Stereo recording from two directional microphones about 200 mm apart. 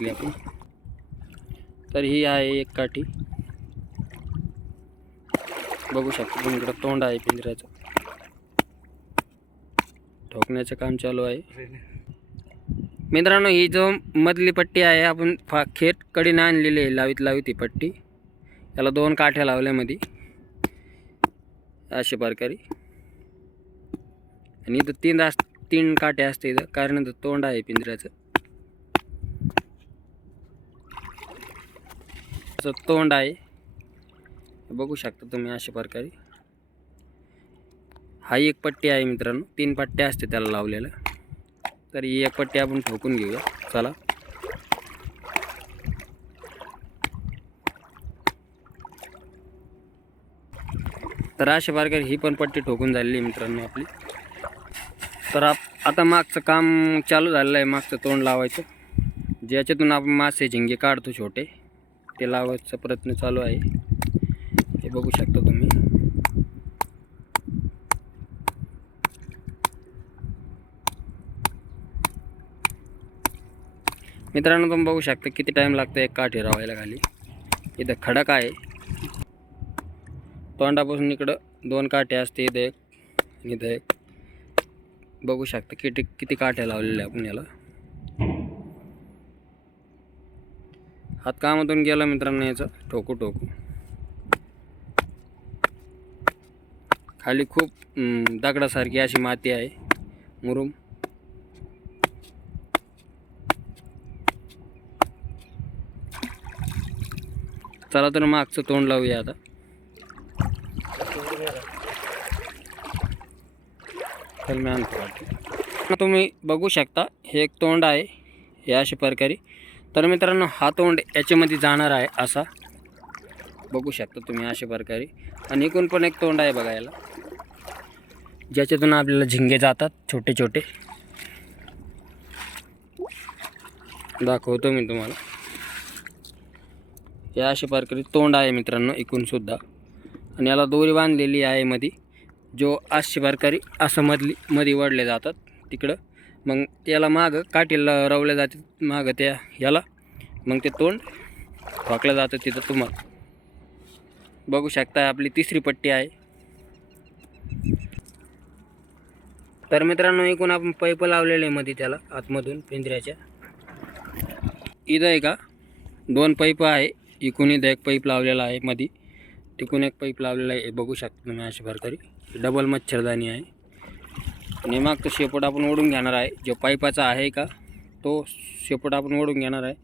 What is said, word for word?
आपण तर ही आहे एक काठी, बघू शकता तुम्ही इकडं तोंड आहे पिंजऱ्याचं, ठोकण्याचं काम चालू आहे मित्रांनो। ही जो मधली पट्टी आहे आपण फा खेट कडीनं आणलेली आहे, लावीत लावीत ही पट्टी, याला दोन काठ्या लावल्यामध्ये अशा प्रकारे, आणि इथं तीन अस तीन काठ्या असते इथं, कारण इथं तोंड आहे पिंजऱ्याचं, असं तोंड आहे बघू शकता तुम्ही अशा प्रकारे। हा एक पट्टी आहे मित्रांनो, तीन पट्ट्या असते त्याला लावलेलं, तर ही एक पट्टी आपण ठोकून घेऊया चला। तर अशा प्रकारे ही पण पट्टी ठोकून झालेली आहे मित्रांनो आपली। तर आप आता मागचं काम चालू झालेलं आहे, मागचं तोंड लावायचं, ज्याच्यातून आपण मासे झिंगे काढतो छोटे, ते लावायचा प्रयत्न चालू आहे, हे बघू शकता तुम्ही। मित्रांनो तुम्ही बघू शकता किती टाइम लागतो एक काठी रावायला खाली, इथं खडक आहे, तोंडापासून इकडं दोन काठ्या असते, इथं एक आणि इथं एक, बघू शकता किती किती काठ्या लावलेल्या आपण याला। हात कामातून गेला मित्रांनो याचा ठोकू ठोकू, खाली खूप दगडासारखी अशी माती आहे मुरुम, चला तर मागचं तोंड लावूया आता। चल मी आणतो, तुम्ही बघू शकता हे एक तोंड आहे हे अशा प्रकारे। तर मित्रांनो हा तोंड याच्यामध्ये जाणार आहे असा, बघू शकता तुम्ही अशा प्रकारे, आणि इकडून पण एक तोंड आहे बघायला, ज्याच्यातून आपल्याला झिंगे जातात छोटे छोटे, दाखवतो मी तुम्हाला। या अशा प्रकारे तोंड आहे मित्रांनो इकडून सुद्धा, आणि याला दोरी बांधलेली आहे मध्ये, जो अशा प्रकारे असं मधली मध्ये वडले जातात तिकडं, मग त्याला मागं काठीला रवल्या जाते मागं त्या याला, मग ते तोंड ठोकलं जातं तिथं। तुम्हाला बघू शकता आपली तिसरी पट्टी आहे। तर मित्रांनो इकडून आपण पाईप लावलेले मध्ये त्याला आतमधून पिंजऱ्याच्या, इथं आहे का दोन पाईप आहे, इकडून इथं एक पाईप लावलेला आहे मध्ये, तिकडून एक पाईप लावलेला आहे, बघू शकता तुम्ही अशा प्रकारे डबल मच्छरदाणी आहे, आणि मग तो शेपूट आपण ओढून घेणार आहे, जो पाईपाचा आहे का तो शेपूट आपण ओढून घेणार आहे,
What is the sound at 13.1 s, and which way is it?
Speech, centre (ahead or behind).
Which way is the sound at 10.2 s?
5° right (ahead or behind).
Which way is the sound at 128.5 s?
15° left (ahead or behind).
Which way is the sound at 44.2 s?
5° right (ahead or behind).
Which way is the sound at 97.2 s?
Centre (ahead or behind).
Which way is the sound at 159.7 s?
5° left (ahead or behind).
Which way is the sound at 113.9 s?
5° right (ahead or behind).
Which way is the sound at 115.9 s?
5° left (ahead or behind).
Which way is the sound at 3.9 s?
15° right (ahead or behind).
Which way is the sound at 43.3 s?
15° right (ahead or behind).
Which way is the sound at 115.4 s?
10° right (ahead or behind).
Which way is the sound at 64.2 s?
10° left (ahead or behind).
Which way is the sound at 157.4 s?
55° left (ahead or behind).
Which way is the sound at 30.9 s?
20° right (ahead or behind).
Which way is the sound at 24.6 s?
5° left (ahead or behind).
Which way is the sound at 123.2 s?
20° right (ahead or behind).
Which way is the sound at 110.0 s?
20° right (ahead or behind).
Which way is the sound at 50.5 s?
40° left (ahead or behind).